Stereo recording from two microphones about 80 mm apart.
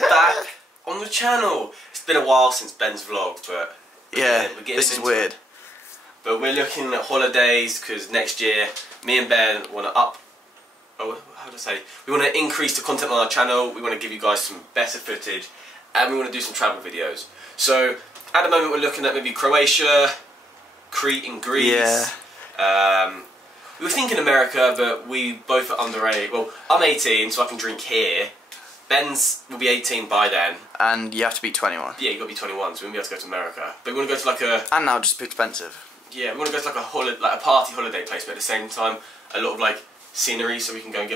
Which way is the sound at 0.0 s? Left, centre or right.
Centre.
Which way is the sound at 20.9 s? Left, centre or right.
Centre.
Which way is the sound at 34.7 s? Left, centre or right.
Centre.